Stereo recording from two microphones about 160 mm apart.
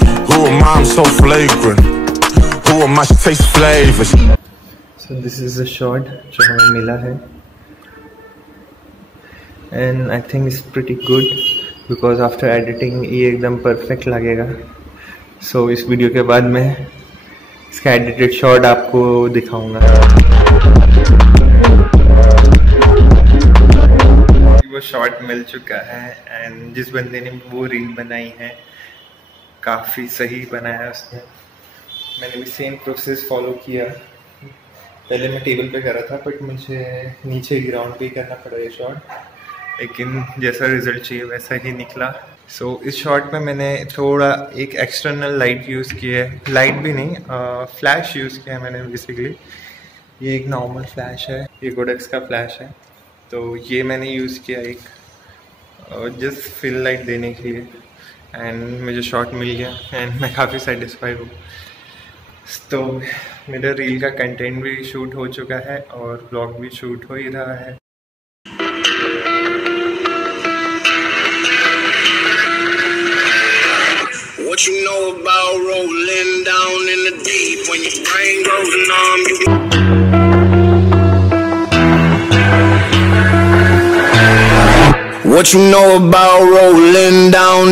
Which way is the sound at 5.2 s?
15° right (ahead or behind).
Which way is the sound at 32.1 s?
25° right (ahead or behind).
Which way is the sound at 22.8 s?
Centre (ahead or behind).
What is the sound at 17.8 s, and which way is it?
A man's voice, 10° right (ahead or behind).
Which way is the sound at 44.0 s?
Centre (ahead or behind).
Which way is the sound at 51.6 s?
10° right (ahead or behind).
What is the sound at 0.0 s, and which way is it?
Music, centre (ahead or behind).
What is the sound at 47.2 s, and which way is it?
Speech, 5° left (ahead or behind).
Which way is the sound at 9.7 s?
10° right (ahead or behind).